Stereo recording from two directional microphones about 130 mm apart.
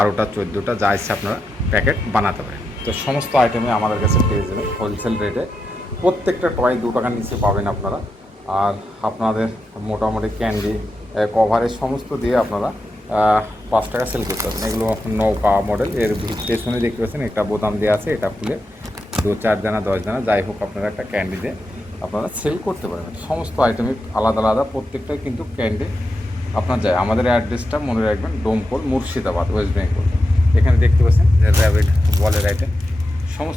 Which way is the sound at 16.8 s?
15° right (ahead or behind).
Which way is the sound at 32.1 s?
25° right (ahead or behind).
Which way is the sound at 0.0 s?
15° right (ahead or behind).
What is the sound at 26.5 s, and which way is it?
Speech, 5° right (ahead or behind).